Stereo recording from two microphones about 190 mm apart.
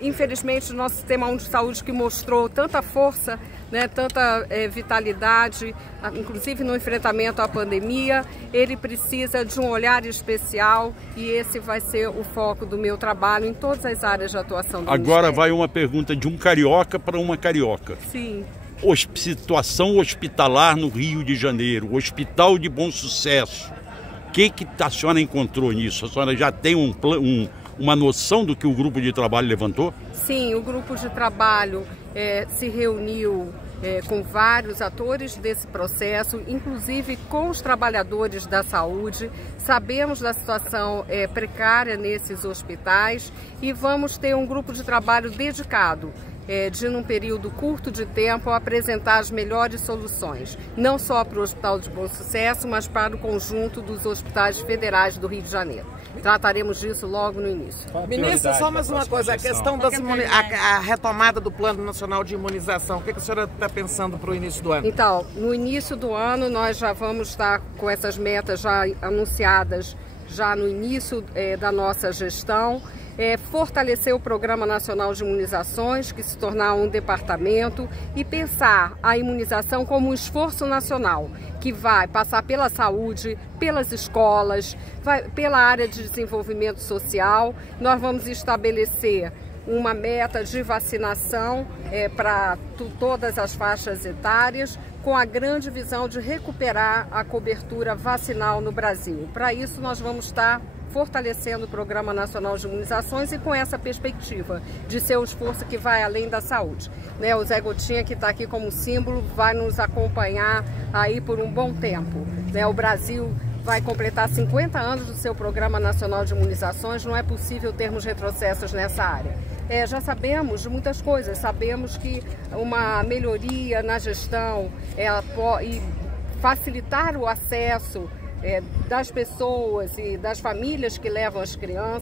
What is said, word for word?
Infelizmente, o nosso Sistema Único de Saúde, que mostrou tanta força, né, tanta é, vitalidade, inclusive no enfrentamento à pandemia, ele precisa de um olhar especial e esse vai ser o foco do meu trabalho em todas as áreas de atuação do Agora Ministério. Vai uma pergunta de um carioca para uma carioca. Sim. Situação hospitalar no Rio de Janeiro, Hospital de Bom Sucesso. O que, que a senhora encontrou nisso? A senhora já tem um, um, uma noção do que o grupo de trabalho levantou? Sim, o grupo de trabalho é, se reuniu é, com vários atores desse processo, inclusive com os trabalhadores da saúde. Sabemos da situação é, precária nesses hospitais e vamos ter um grupo de trabalho dedicado É, de, num período curto de tempo, apresentar as melhores soluções, não só para o Hospital de Bom Sucesso, mas para o conjunto dos hospitais federais do Rio de Janeiro. Trataremos disso logo no início. Ministro, só mais uma coisa, a questão da a, a retomada do Plano Nacional de Imunização, o que, que a senhora está pensando para o início do ano? Então, no início do ano, nós já vamos estar com essas metas já anunciadas já no início é, da nossa gestão. É, fortalecer o Programa Nacional de Imunizações, que se tornar um departamento, e pensar a imunização como um esforço nacional, que vai passar pela saúde, pelas escolas, vai, pela área de desenvolvimento social. Nós vamos estabelecer uma meta de vacinação é, para todas as faixas etárias, com a grande visão de recuperar a cobertura vacinal no Brasil. Para isso, nós vamos estar fortalecendo o Programa Nacional de Imunizações e com essa perspectiva de ser um esforço que vai além da saúde. Né, o Zé Gotinha, que está aqui como símbolo, vai nos acompanhar aí por um bom tempo. Né, o Brasil vai completar cinquenta anos do seu Programa Nacional de Imunizações, não é possível termos retrocessos nessa área. É, já sabemos de muitas coisas, sabemos que uma melhoria na gestão é, e facilitar o acesso É, das pessoas e das famílias que levam as crianças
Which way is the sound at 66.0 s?
Centre (ahead or behind).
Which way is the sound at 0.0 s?
Centre (ahead or behind).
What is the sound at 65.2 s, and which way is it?
Speech, 5° left (ahead or behind).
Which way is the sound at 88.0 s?
5° left (ahead or behind).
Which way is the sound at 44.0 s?
5° left (ahead or behind).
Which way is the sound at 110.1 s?
10° left (ahead or behind).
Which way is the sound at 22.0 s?
Centre (ahead or behind).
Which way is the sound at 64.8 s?
20° left (ahead or behind).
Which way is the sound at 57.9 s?
25° right (ahead or behind).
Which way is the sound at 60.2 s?
Centre (ahead or behind).